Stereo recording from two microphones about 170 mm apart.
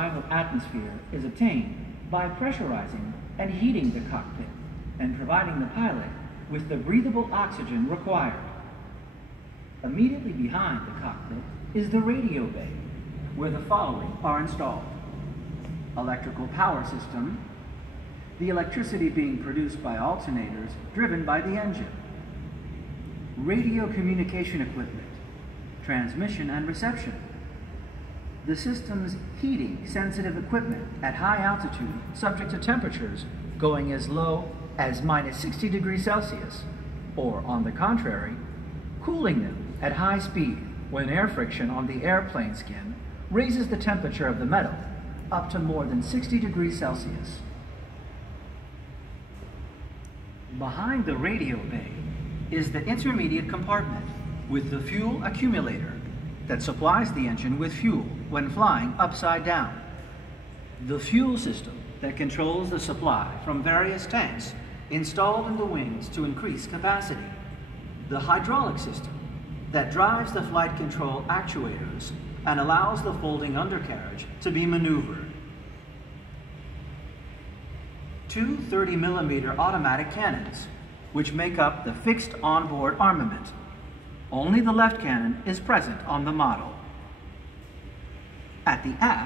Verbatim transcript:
of atmosphere is obtained by pressurizing and heating the cockpit and providing the pilot with the breathable oxygen required. Immediately behind the cockpit is the radio bay, where the following are installed: electrical power system, the electricity being produced by alternators driven by the engine, radio communication equipment, transmission and reception, the system's heating sensitive equipment at high altitude subject to temperatures going as low as minus sixty degrees Celsius, or on the contrary, cooling them at high speed when air friction on the airplane skin raises the temperature of the metal up to more than sixty degrees Celsius. Behind the radio bay is the intermediate compartment with the fuel accumulator that supplies the engine with fuel when flying upside down. The fuel system that controls the supply from various tanks installed in the wings to increase capacity. The hydraulic system that drives the flight control actuators and allows the folding undercarriage to be maneuvered. Two thirty millimeter automatic cannons, which make up the fixed onboard armament. Only the left cannon is present on the model. At the aft,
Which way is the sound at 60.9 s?
5° left (ahead or behind).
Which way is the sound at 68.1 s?
15° left (ahead or behind).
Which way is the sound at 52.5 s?
10° left (ahead or behind).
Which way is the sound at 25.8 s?
20° right (ahead or behind).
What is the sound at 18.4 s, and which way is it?
A man's voice, 20° right (ahead or behind).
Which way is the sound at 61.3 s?
25° left (ahead or behind).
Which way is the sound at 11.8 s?
40° right (ahead or behind).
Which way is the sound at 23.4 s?
20° right (ahead or behind).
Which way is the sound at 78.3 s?
15° left (ahead or behind).